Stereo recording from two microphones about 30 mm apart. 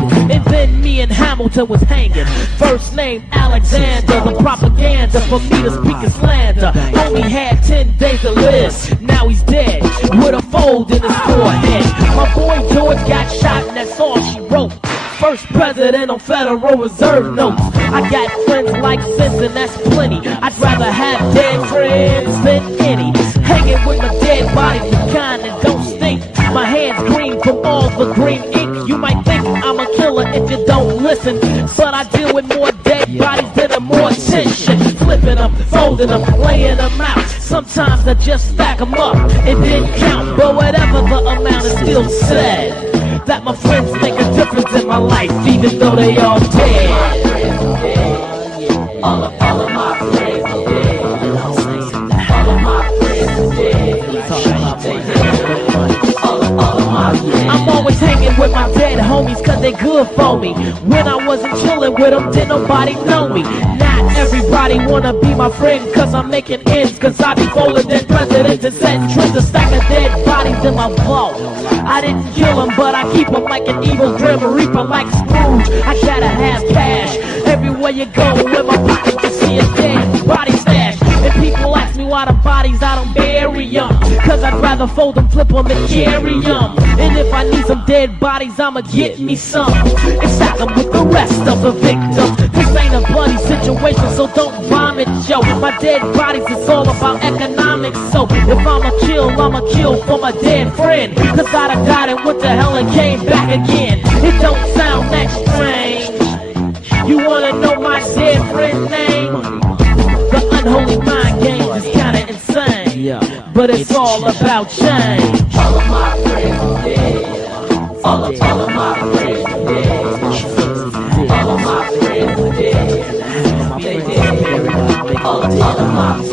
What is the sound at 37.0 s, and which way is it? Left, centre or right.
Music, centre.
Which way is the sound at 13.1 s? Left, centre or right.
Left.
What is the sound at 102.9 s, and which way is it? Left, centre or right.
Music, left.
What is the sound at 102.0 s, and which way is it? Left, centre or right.
Music, left.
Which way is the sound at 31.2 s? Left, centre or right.
Left.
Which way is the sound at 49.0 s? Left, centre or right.
Left.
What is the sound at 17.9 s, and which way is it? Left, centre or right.
Music, centre.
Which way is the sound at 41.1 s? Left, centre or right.
Left.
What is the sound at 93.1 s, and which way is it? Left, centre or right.
Music, left.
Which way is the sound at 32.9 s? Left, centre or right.
Left.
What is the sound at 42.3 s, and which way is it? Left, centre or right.
Music, left.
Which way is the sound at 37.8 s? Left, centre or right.
Left.